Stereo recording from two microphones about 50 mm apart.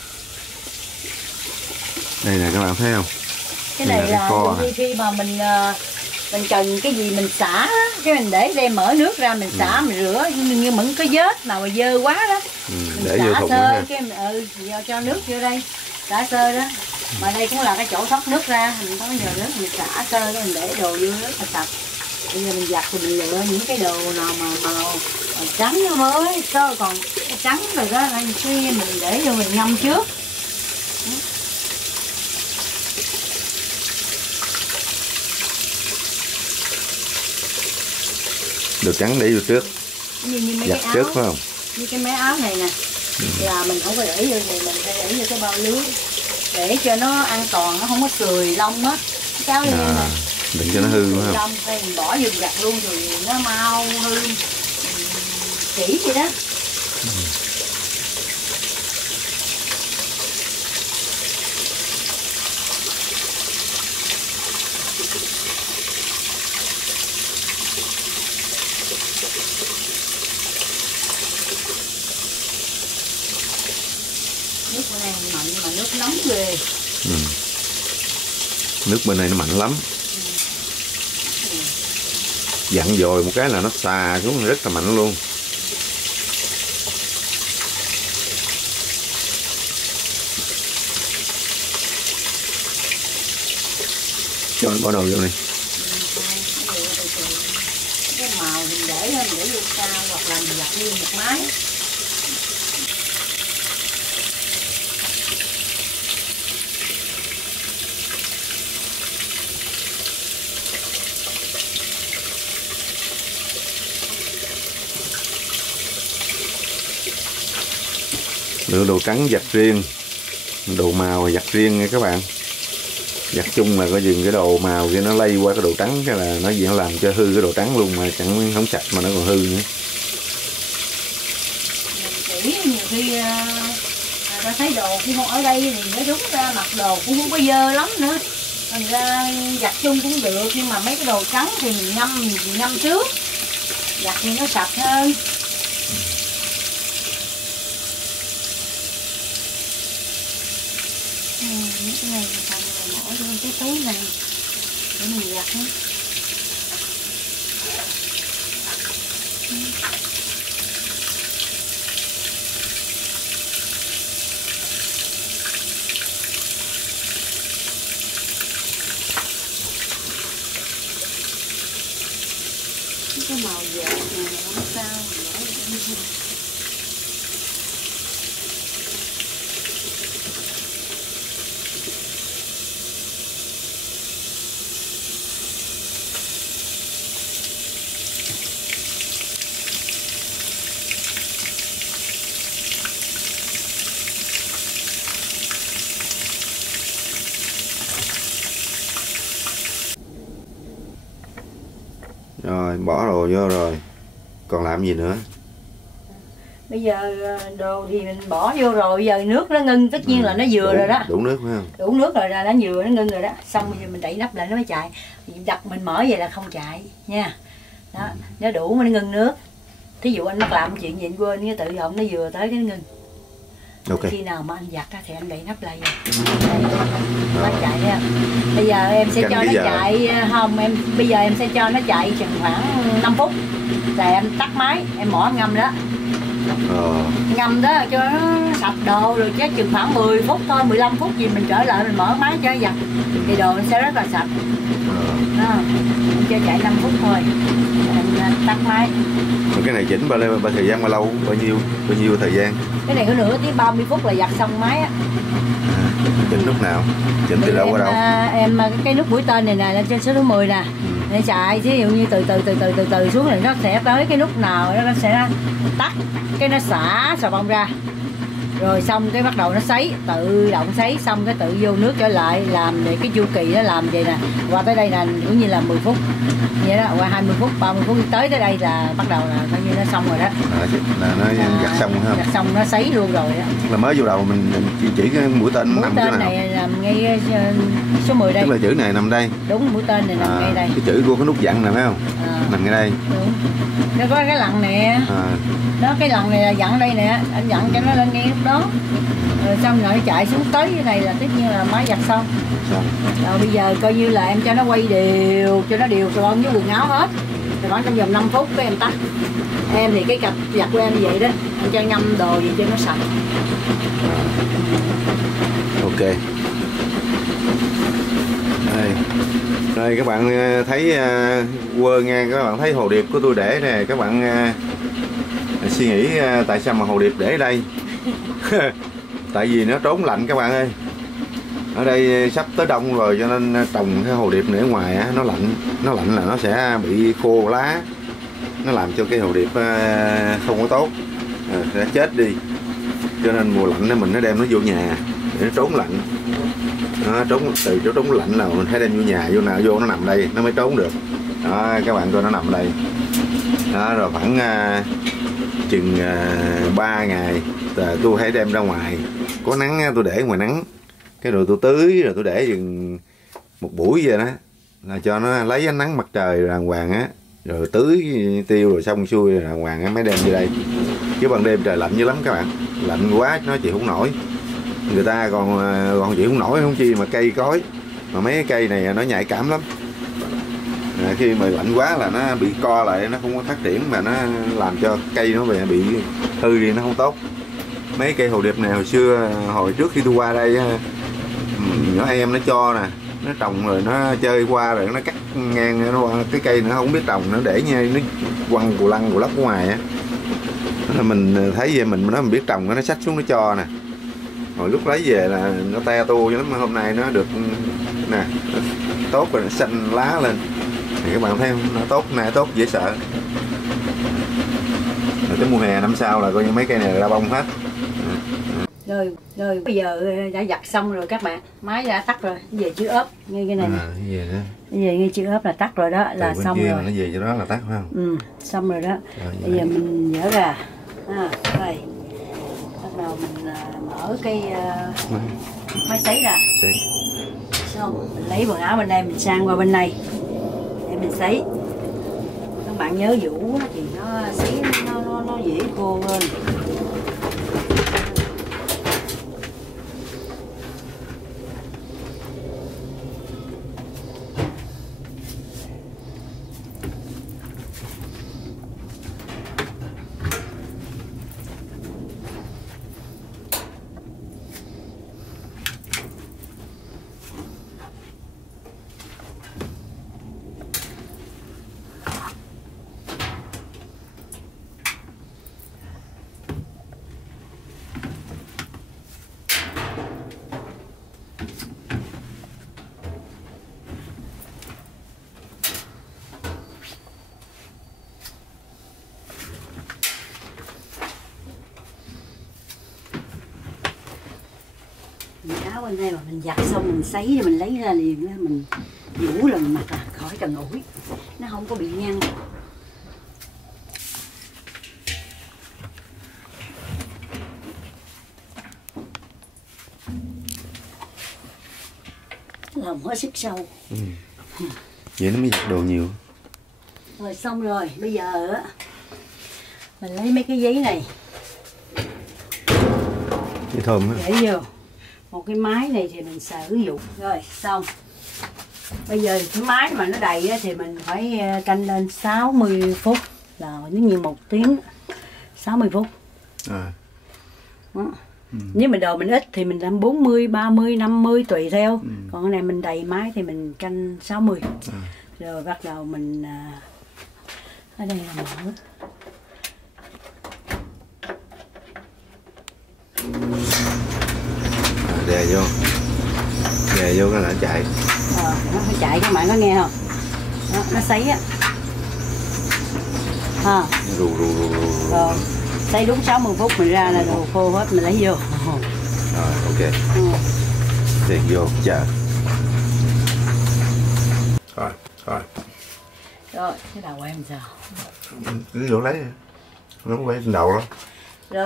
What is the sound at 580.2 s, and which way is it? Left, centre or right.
Speech, centre.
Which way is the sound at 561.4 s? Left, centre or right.
Centre.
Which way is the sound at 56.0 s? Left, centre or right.
Centre.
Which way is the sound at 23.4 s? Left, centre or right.
Centre.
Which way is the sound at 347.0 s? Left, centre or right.
Centre.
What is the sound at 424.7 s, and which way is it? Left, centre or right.
Speech, right.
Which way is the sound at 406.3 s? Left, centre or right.
Centre.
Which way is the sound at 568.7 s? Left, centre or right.
Centre.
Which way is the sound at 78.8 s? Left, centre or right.
Centre.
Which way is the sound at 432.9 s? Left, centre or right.
Centre.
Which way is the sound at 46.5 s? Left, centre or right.
Centre.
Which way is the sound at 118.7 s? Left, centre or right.
Centre.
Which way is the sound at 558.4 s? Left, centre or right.
Centre.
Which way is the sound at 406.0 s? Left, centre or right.
Right.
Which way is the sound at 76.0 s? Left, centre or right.
Centre.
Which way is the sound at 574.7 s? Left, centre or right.
Right.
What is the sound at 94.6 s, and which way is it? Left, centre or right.
Speech, centre.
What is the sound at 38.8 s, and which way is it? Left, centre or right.
Speech, centre.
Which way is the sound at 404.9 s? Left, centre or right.
Centre.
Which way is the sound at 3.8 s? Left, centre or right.
Centre.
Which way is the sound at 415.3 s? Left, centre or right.
Centre.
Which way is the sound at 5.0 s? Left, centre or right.
Centre.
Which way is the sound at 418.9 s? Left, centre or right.
Centre.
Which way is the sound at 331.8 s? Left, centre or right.
Centre.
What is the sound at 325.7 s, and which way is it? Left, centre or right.
Speech, centre.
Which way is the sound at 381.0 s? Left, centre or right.
Centre.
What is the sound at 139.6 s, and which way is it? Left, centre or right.
Frying, centre.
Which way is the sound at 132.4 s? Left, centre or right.
Centre.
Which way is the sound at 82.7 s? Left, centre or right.
Centre.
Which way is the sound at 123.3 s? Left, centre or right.
Centre.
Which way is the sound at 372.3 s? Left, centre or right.
Centre.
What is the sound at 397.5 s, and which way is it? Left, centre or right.
Speech, centre.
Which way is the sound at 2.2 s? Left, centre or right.
Centre.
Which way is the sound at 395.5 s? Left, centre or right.
Centre.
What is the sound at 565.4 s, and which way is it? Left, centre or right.
Speech, centre.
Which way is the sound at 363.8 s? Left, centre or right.
Centre.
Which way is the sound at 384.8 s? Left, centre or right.
Centre.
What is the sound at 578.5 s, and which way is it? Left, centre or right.
Speech, centre.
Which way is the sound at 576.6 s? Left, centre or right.
Centre.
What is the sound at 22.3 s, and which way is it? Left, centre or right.
Speech, centre.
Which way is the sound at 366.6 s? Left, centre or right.
Centre.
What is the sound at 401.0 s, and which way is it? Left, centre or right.
Speech, centre.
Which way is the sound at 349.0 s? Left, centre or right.
Centre.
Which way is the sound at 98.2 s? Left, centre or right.
Centre.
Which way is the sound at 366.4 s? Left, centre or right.
Centre.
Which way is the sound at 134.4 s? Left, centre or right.
Centre.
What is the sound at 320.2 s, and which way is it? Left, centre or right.
Speech, centre.